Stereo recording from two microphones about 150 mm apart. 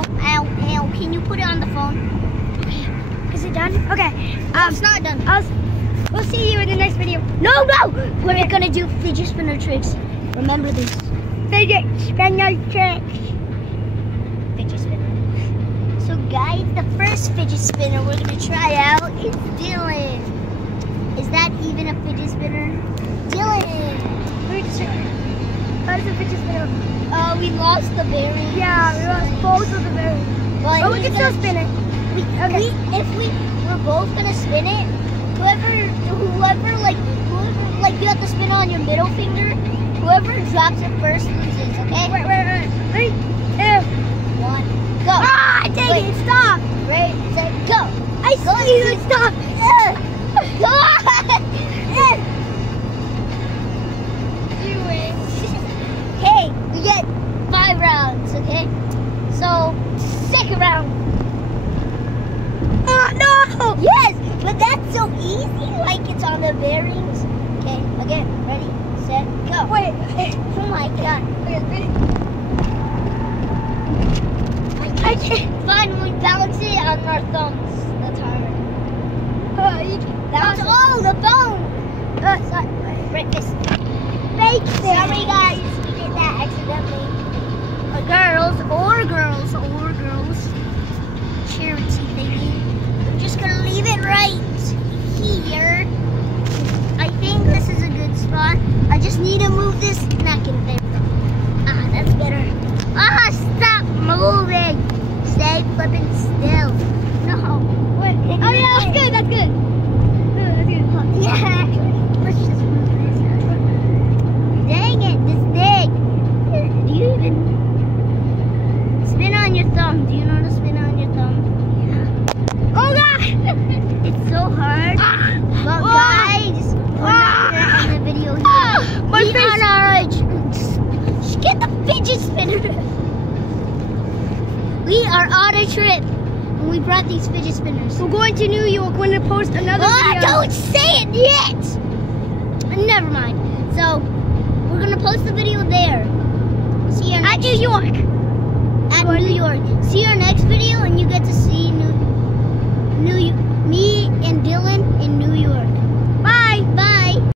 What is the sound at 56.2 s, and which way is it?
Vehicle, 40° right (ahead or behind).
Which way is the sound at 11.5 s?
15° right (ahead or behind).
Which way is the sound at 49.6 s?
30° right (ahead or behind).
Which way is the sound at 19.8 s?
15° right (ahead or behind).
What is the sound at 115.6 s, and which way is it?
Vehicle, 20° right (ahead or behind).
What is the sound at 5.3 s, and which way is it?
Speech, 25° left (ahead or behind).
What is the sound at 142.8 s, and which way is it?
A child's voice, 30° right (ahead or behind).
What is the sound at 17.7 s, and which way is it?
Speech, 30° right (ahead or behind).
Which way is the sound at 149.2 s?
35° right (ahead or behind).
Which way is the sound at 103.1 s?
20° right (ahead or behind).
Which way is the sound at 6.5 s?
Centre (ahead or behind).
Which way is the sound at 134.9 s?
30° right (ahead or behind).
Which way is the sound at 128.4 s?
5° left (ahead or behind).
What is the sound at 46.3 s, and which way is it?
Vehicle, 5° right (ahead or behind).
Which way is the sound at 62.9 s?
5° right (ahead or behind).